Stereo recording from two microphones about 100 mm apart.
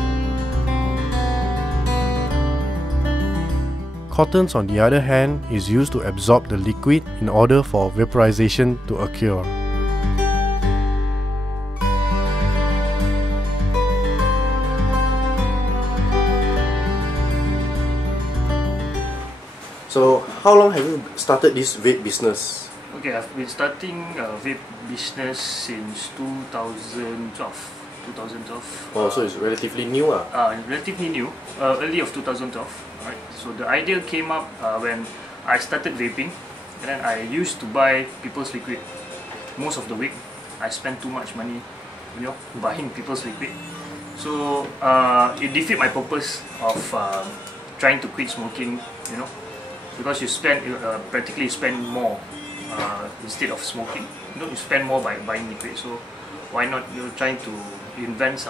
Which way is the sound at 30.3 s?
Centre (ahead or behind).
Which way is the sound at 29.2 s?
40° left (ahead or behind).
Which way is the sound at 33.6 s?
5° right (ahead or behind).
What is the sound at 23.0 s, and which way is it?
Speech, 5° right (ahead or behind).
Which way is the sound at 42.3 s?
5° right (ahead or behind).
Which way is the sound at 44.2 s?
5° right (ahead or behind).